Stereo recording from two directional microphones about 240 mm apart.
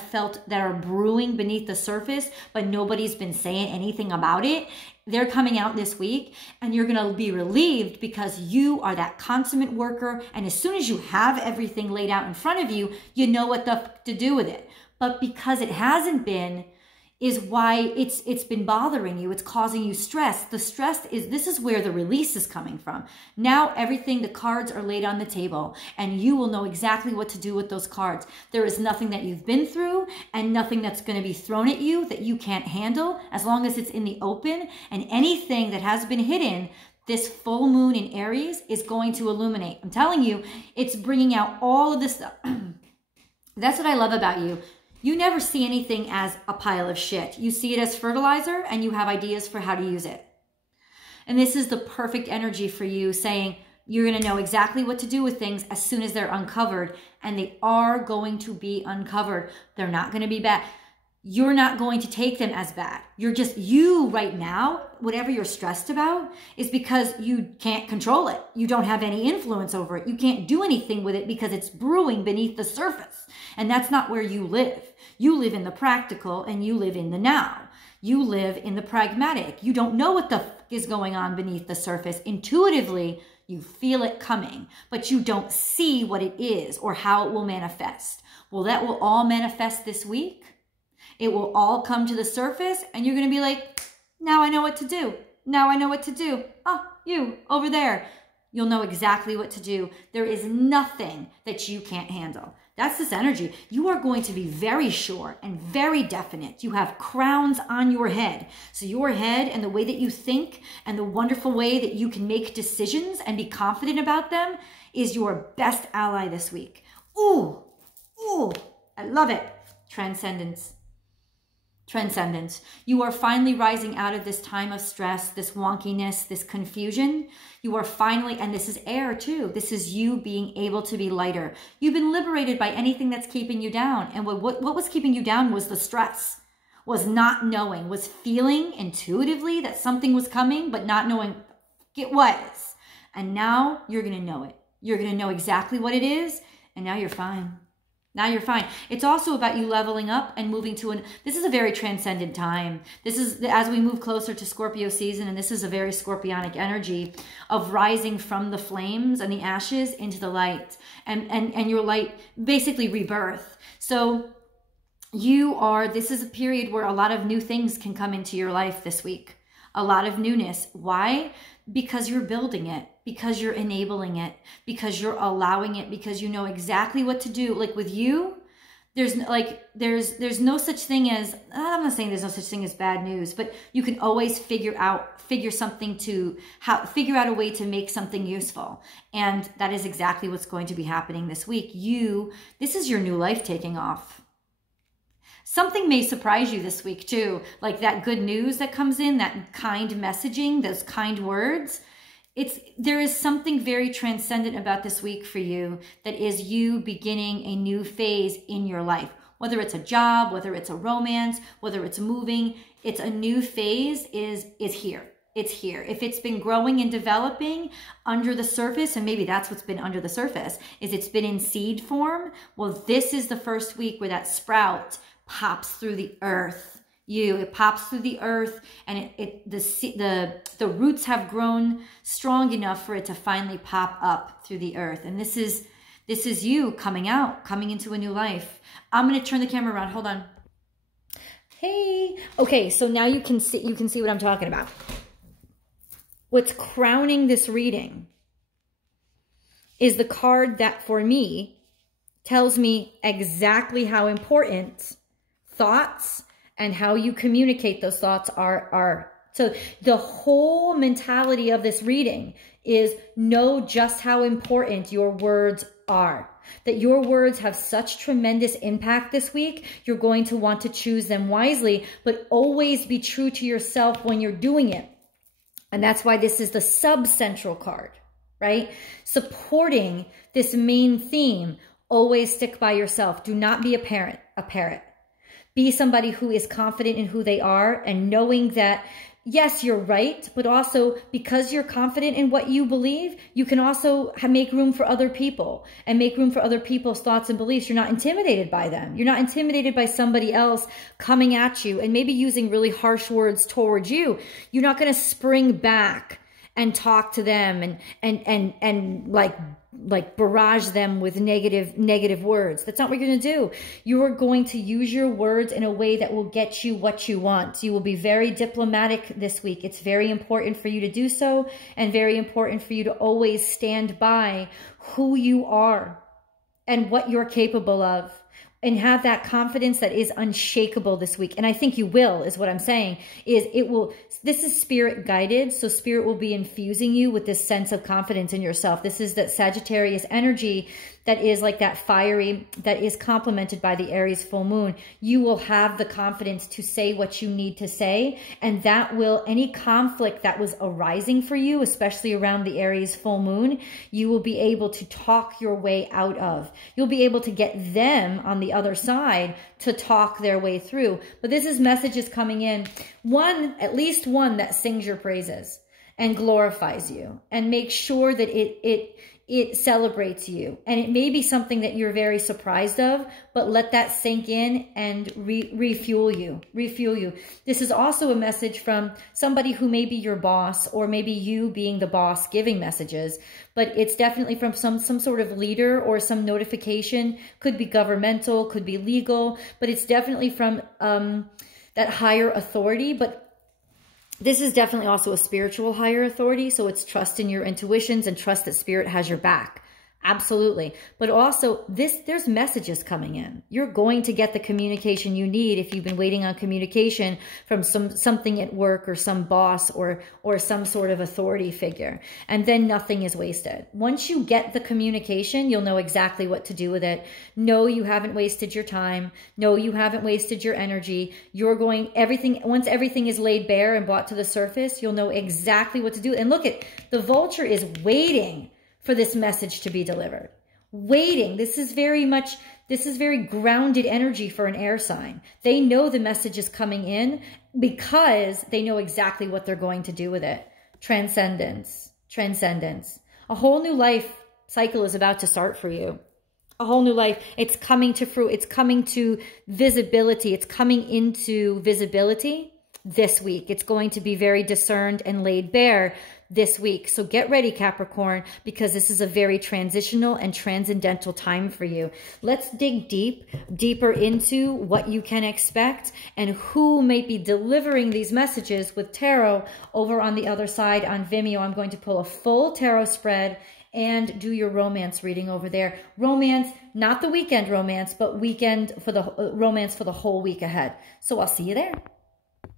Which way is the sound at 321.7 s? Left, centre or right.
Left.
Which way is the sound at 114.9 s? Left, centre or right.
Centre.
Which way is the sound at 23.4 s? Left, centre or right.
Centre.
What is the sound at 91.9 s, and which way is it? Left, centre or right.
A woman's voice, centre.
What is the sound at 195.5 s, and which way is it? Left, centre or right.
A woman's voice, centre.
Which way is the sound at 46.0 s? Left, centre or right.
Centre.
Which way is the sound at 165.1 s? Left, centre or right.
Centre.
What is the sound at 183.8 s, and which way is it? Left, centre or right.
A woman's voice, centre.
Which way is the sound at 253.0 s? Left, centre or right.
Left.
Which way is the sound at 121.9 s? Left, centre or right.
Centre.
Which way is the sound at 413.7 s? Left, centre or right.
Left.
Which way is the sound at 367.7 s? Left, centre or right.
Left.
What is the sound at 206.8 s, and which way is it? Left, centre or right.
A woman's voice, centre.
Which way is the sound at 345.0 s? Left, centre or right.
Left.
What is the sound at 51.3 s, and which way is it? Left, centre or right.
A woman's voice, centre.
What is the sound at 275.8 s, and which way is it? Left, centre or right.
A woman's voice, left.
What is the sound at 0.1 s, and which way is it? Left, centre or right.
A woman's voice, centre.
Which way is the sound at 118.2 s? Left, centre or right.
Centre.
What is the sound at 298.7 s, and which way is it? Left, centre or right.
A woman's voice, left.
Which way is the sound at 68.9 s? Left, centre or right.
Centre.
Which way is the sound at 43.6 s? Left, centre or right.
Centre.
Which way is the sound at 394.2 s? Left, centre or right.
Left.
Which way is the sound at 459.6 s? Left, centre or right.
Left.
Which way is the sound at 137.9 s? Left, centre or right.
Centre.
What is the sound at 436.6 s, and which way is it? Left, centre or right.
A woman's voice, left.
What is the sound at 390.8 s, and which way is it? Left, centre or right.
Speech, left.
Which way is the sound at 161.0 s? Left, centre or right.
Centre.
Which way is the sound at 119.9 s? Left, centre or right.
Centre.